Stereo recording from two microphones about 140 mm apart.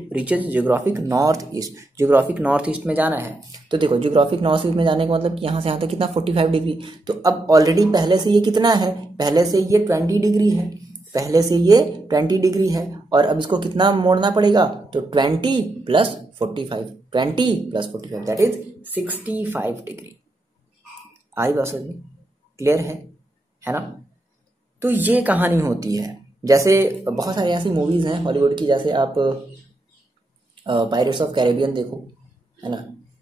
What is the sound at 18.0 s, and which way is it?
Speech, 25° right (ahead or behind).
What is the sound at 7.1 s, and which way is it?
Speech, 25° right (ahead or behind).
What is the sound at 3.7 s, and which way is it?
Speech, 35° right (ahead or behind).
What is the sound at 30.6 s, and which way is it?
Speech, 35° right (ahead or behind).